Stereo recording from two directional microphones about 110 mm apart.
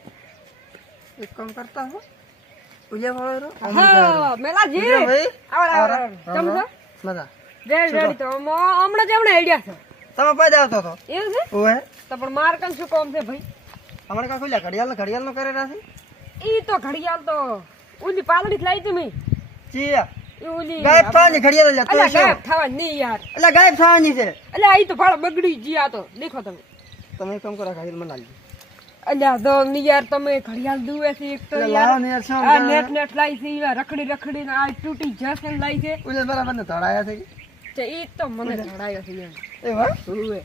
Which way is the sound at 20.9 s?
90° left.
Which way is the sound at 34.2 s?
10° right (ahead or behind).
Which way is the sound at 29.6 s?
5° right (ahead or behind).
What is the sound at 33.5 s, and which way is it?
Speech, 10° left (ahead or behind).